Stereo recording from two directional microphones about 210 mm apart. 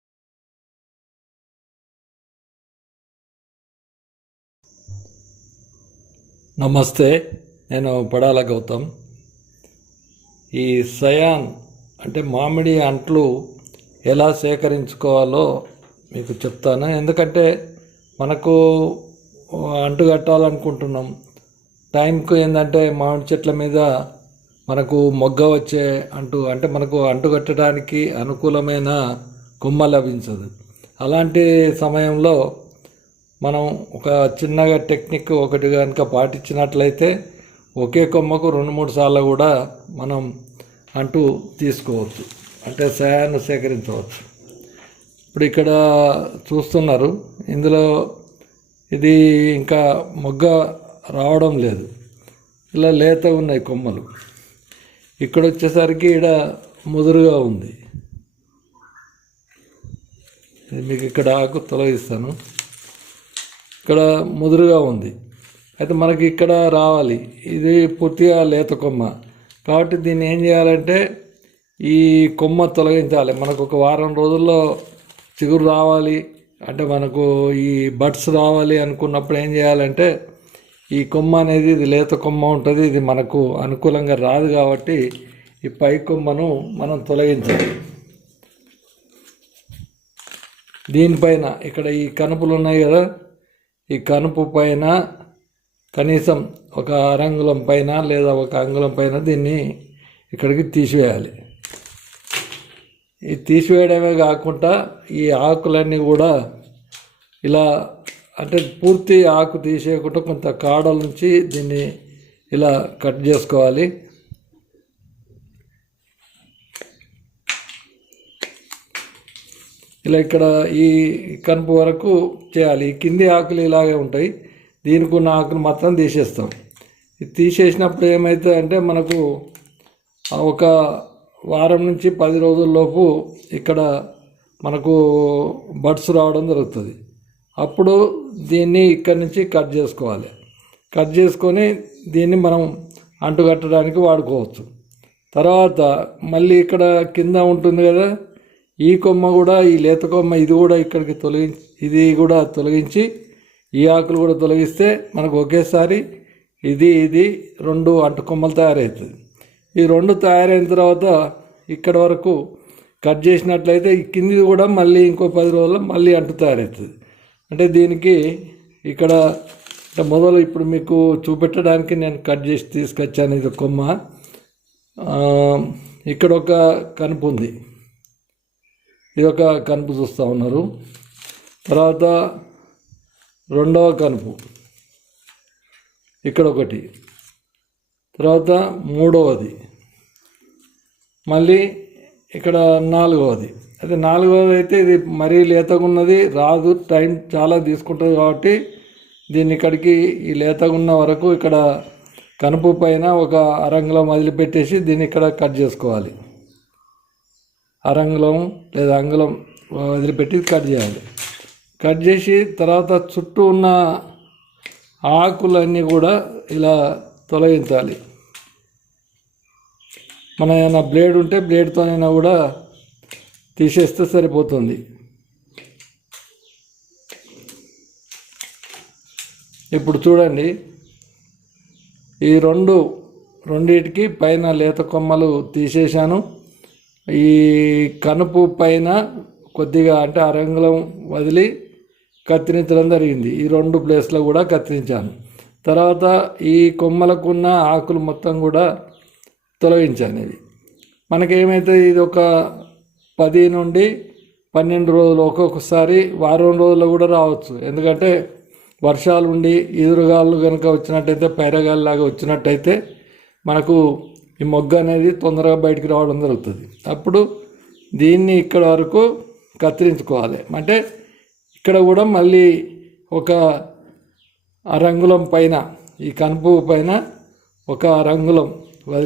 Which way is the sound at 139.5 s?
25° right (ahead or behind).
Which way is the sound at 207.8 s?
25° right (ahead or behind).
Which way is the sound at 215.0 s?
30° right (ahead or behind).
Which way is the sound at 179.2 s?
30° right (ahead or behind).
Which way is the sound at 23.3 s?
25° right (ahead or behind).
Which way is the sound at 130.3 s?
30° right (ahead or behind).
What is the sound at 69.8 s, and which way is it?
Speech, 35° right (ahead or behind).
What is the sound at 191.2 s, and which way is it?
Speech, 30° right (ahead or behind).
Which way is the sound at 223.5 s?
30° right (ahead or behind).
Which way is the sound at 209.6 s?
25° right (ahead or behind).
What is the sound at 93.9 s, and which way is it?
Speech, 30° right (ahead or behind).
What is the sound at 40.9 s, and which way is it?
Speech, 40° right (ahead or behind).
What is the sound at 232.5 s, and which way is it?
A man's voice, 30° right (ahead or behind).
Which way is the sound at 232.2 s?
30° right (ahead or behind).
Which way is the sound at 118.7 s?
5° left (ahead or behind).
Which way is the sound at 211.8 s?
30° right (ahead or behind).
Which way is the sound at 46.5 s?
30° right (ahead or behind).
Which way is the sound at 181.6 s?
30° right (ahead or behind).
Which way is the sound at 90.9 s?
30° right (ahead or behind).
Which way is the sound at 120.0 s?
35° right (ahead or behind).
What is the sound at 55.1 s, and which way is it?
Speech, 30° right (ahead or behind).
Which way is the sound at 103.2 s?
30° right (ahead or behind).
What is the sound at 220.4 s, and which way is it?
Speech, 30° right (ahead or behind).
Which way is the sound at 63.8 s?
30° right (ahead or behind).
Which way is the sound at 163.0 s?
30° right (ahead or behind).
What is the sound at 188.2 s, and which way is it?
Speech, 30° right (ahead or behind).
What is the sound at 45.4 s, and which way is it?
Speech, 30° right (ahead or behind).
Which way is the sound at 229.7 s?
30° right (ahead or behind).